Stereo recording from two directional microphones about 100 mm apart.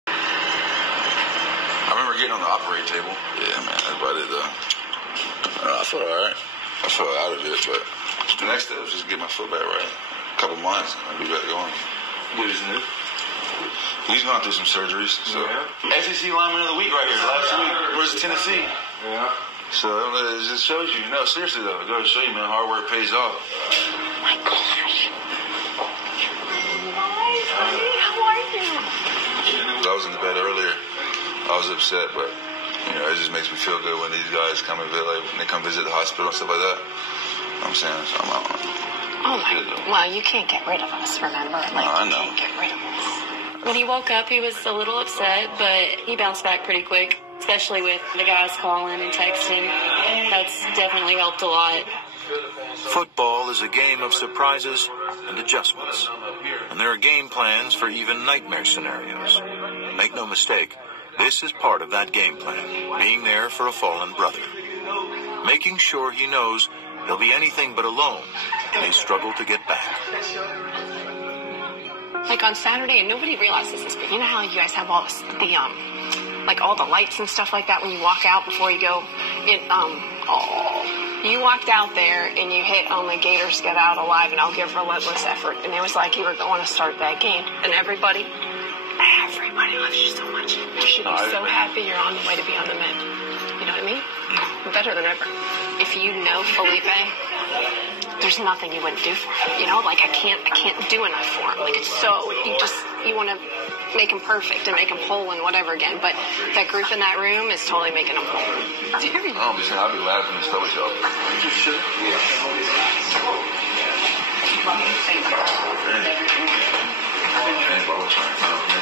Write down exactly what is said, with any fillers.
I remember getting on the operating table. Yeah, man, that's about it, though. I, know, I felt all right. I felt out of it, but the next step was just get my foot back right. A couple months, and I'll be back going. What is new? He's gone through some surgeries. So. Yeah. S E C lineman of the week right here. Last week versus Tennessee. Yeah. So it just shows you. No, seriously, though. It goes to show you, man, hard work pays off. My gosh. Hi, honey. How are you? I was in the bed earlier. I was upset, but, you know, it just makes me feel good when these guys come and visit, like, when they come visit the hospital and stuff like that. I'm saying, so I'm out. Oh, my. Well, you can't get rid of us, remember? Like, no, I know. You can't get rid of us. When he woke up, he was a little upset, but he bounced back pretty quick, especially with the guys calling and texting. That's definitely helped a lot. Football is a game of surprises and adjustments, and there are game plans for even nightmare scenarios. Make no mistake, this is part of that game plan, being there for a fallen brother. Making sure he knows he'll be anything but alone when they struggle to get back. Like on Saturday, and nobody realizes this, but you know how you guys have all this, the, um, like all the lights and stuff like that when you walk out before you go? It, um, oh, you walked out there and you hit only Gators get out alive, and I'll give relentless effort. And it was like you were going to start that game. And everybody, everybody loves you so much. You should be so happy you're on the way to be on the mend. You know what I mean? Better than ever. If you know Felipe, there's nothing you wouldn't do for him. You know, like I can't, I can't do enough for him. Like it's so, you just, you want to make him perfect and make him whole and whatever again. But that group in that room is totally making him whole. I'm just saying, I'll be laughing and stuff with y'all. You should. Yeah.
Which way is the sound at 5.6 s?
20° right (ahead or behind).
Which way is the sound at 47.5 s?
25° right (ahead or behind).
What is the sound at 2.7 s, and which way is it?
Speech, 20° right (ahead or behind).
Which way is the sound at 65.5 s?
40° right (ahead or behind).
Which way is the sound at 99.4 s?
20° right (ahead or behind).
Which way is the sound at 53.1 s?
15° right (ahead or behind).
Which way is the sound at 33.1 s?
20° right (ahead or behind).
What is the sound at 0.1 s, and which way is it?
Vehicle, 25° right (ahead or behind).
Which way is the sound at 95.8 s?
25° right (ahead or behind).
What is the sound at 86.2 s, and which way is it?
Speech, 30° right (ahead or behind).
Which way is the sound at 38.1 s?
25° right (ahead or behind).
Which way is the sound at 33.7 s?
30° right (ahead or behind).